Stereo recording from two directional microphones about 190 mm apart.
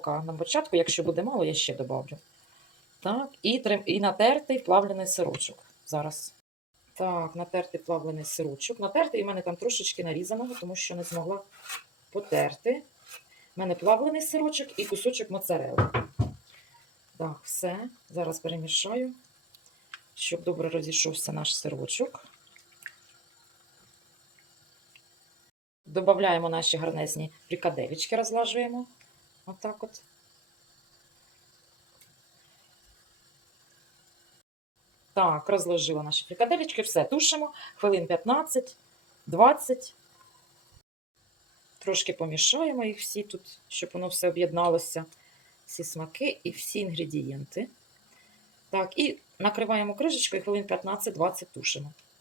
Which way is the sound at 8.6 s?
40° right (ahead or behind).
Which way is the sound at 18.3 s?
40° right (ahead or behind).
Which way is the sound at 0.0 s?
25° right (ahead or behind).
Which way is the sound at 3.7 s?
30° right (ahead or behind).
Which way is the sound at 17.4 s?
40° right (ahead or behind).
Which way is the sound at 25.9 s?
25° right (ahead or behind).